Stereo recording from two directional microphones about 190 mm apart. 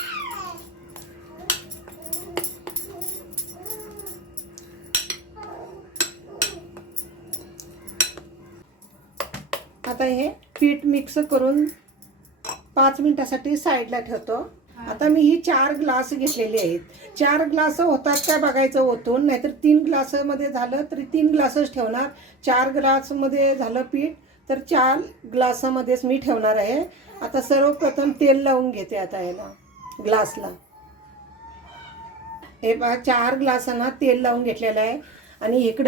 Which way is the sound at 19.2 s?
35° right (ahead or behind).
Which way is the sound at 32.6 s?
40° right (ahead or behind).